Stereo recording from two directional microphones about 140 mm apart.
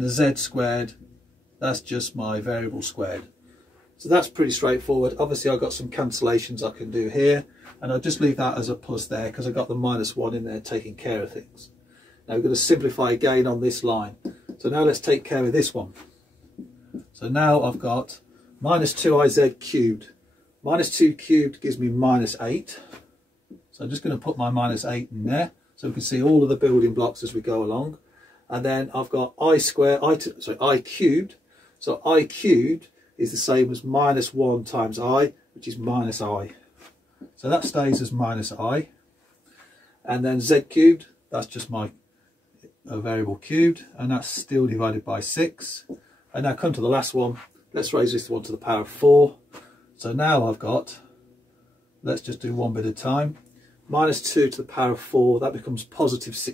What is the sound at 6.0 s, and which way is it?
Speech, 25° right (ahead or behind).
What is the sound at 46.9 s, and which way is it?
Speech, 15° right (ahead or behind).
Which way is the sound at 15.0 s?
20° right (ahead or behind).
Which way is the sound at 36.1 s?
15° right (ahead or behind).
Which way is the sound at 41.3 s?
10° left (ahead or behind).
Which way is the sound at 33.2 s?
30° right (ahead or behind).